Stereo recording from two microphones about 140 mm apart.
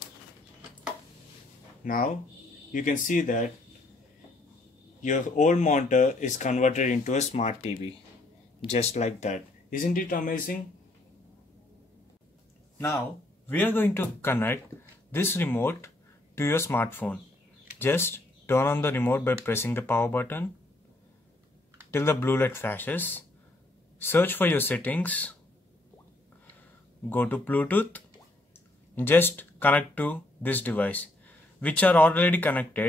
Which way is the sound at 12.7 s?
15° left (ahead or behind).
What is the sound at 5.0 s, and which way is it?
Speech, 60° left (ahead or behind).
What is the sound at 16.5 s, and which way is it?
Speech, 20° left (ahead or behind).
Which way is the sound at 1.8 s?
65° left (ahead or behind).